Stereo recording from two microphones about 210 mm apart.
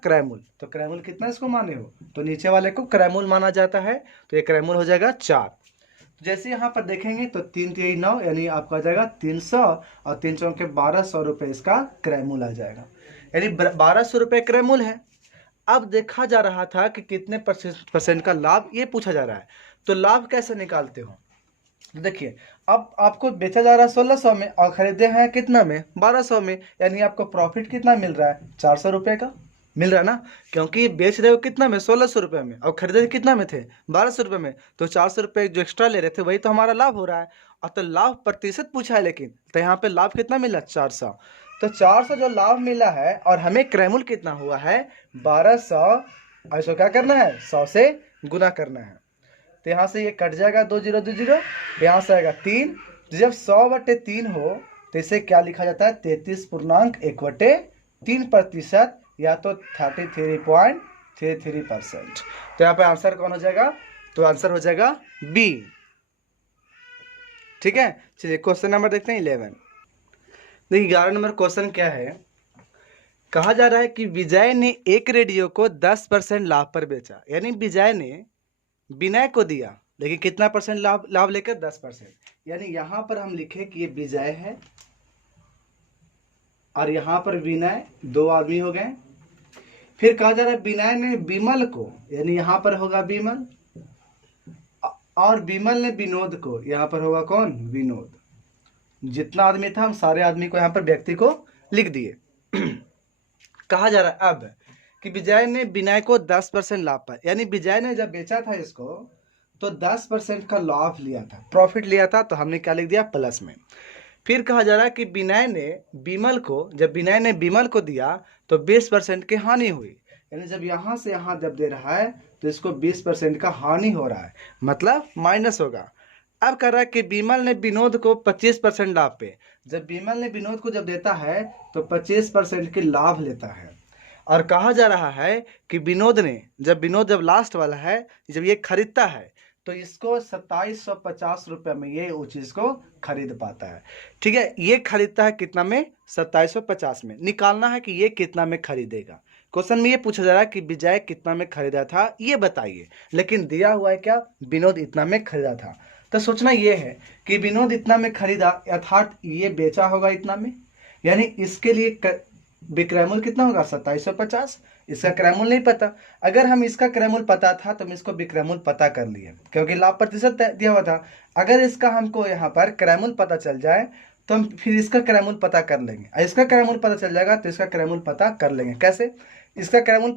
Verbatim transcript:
क्रैमूल। तो क्रैमूल कितना इसको माने हो, तो नीचे वाले को क्रैमूल माना जाता है, तो ये क्रैमूल हो जाएगा चार। जैसे यहाँ पर देखेंगे तो तीन तीन नौ यानी आपका आ जाएगा तीन सौ और तीन चौके बारह सौ रुपये इसका क्रैमूल आ जाएगा, यानी बारह सौ रुपये क्रैमूल है। अब देखा जा रहा था कि कितने परसेंट का लाभ ये पूछा जा रहा है, तो लाभ कैसे निकालते हो। देखिए अब आपको बेचा जा रहा है सोलह सौ में और खरीदे हैं कितना में, बारह सौ में, यानी आपको प्रॉफिट कितना मिल रहा है, चार सौ रुपये का मिल रहा है ना, क्योंकि बेच रहे हो कितना में, सोलह सौ रुपये में, और खरीदे कितना में थे, बारह सौ रुपये में, तो चार सौ रुपये जो एक्स्ट्रा ले रहे थे वही तो हमारा लाभ हो रहा है। और तो लाभ प्रतिशत पूछा है, लेकिन तो यहाँ पे लाभ कितना मिला, चार सौ। तो चार सौ जो लाभ मिला है और हमें क्रैमूल कितना हुआ है, बारह सौ, और इसको क्या करना है, सौ से गुना करना है। तो यहाँ से ये कट जाएगा, दो जीरो दो जीरो, यहाँ से आएगा तीन। जब सौ बटे तीन हो तो इसे क्या लिखा जाता है, तैतीस पूर्णांक एक बटे तीन प्रतिशत, या तो thirty three point three three percent. तो यहाँ पे आंसर कौन हो जाएगा, तो आंसर हो जाएगा बी। ठीक है, चलिए क्वेश्चन नंबर देखते हैं इलेवन। देखिए ग्यारह नंबर क्वेश्चन क्या है, कहा जा रहा है कि विजय ने एक रेडियो को दस परसेंट लाभ पर बेचा, यानी विजय ने विनय को दिया लेकिन कितना परसेंट लाभ लाभ लेकर, दस परसेंट। यानी यहाँ पर हम लिखे कि ये विजय है और यहाँ पर विनय, दो आदमी हो गए। फिर कहा जा रहा है विनय ने विमल को, यानी यहाँ पर होगा विमल, और विमल ने विनोद को, यहाँ पर होगा कौन, विनोद। जितना आदमी था हम सारे आदमी को यहाँ पर व्यक्ति को लिख दिए। कहा जा रहा है अब कि विजय ने विनय को दस परसेंट लाभ पाया, यानी विजय ने जब बेचा था इसको तो दस परसेंट का लाभ लिया था, प्रॉफिट लिया था, तो हमने क्या लिख दिया, प्लस में। फिर कहा जा रहा है कि विनय ने विमल को, जब विनय ने विमल को दिया तो बीस परसेंट की हानि हुई, यानी जब यहाँ से यहाँ जब दे रहा है तो इसको बीस परसेंट का हानि हो रहा है, मतलब माइनस होगा। अब कह रहा है कि विमल ने विनोद को पच्चीस परसेंट लाभ पे, जब विमल ने विनोद को जब देता है तो पच्चीस परसेंट के लाभ लेता है। और कहा जा रहा है कि विनोद ने, जब विनोद जब लास्ट वाला है, जब ये खरीदता है तो इसको सत्ताईस सौ पचास रुपये में ये उस चीज़ को खरीद पाता है। ठीक है, ये खरीदता है कितना में, सत्ताईस सौ पचास में। निकालना है कि ये कितना में खरीदेगा। क्वेश्चन में ये पूछा जा रहा है कि विजय कितना में खरीदा था, ये बताइए, लेकिन दिया हुआ है क्या, विनोद इतना में खरीदा था। तो सोचना ये है कि विनोद इतना में खरीदा, अर्थात ये बेचा होगा इतना में, यानी इसके लिए क्रैमूल कितना होगा, सत्ताईस सौ पचास। इसका क्रैमूल नहीं पता, अगर हम इसका क्रैमूल पता था तो हम इसको विक्रैमूल पता कर लिए, क्योंकि लाभ प्रतिशत दिया हुआ था। अगर इसका हमको यहाँ पर क्रैमूल पता चल जाए तो हम फिर इसका क्रैमूल पता कर लेंगे, इसका क्रैमूल पता चल जाएगा तो इसका क्रैमूल पता कर लेंगे। कैसे, इसका क्रैमूल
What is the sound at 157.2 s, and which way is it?
Speech, 45° right (ahead or behind).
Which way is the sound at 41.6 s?
40° right (ahead or behind).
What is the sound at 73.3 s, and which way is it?
Speech, 60° right (ahead or behind).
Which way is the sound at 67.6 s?
45° right (ahead or behind).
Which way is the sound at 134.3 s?
55° right (ahead or behind).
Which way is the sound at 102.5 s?
55° right (ahead or behind).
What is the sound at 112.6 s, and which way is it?
Speech, 40° right (ahead or behind).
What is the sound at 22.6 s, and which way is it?
Speech, 40° right (ahead or behind).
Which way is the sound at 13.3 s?
55° right (ahead or behind).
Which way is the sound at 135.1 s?
55° right (ahead or behind).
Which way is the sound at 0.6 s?
40° right (ahead or behind).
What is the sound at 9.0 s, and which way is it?
Speech, 35° right (ahead or behind).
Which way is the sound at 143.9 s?
50° right (ahead or behind).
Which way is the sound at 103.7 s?
55° right (ahead or behind).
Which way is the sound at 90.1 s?
40° right (ahead or behind).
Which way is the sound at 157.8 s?
35° right (ahead or behind).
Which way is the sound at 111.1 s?
35° right (ahead or behind).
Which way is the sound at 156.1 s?
50° right (ahead or behind).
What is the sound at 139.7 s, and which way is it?
Speech, 40° right (ahead or behind).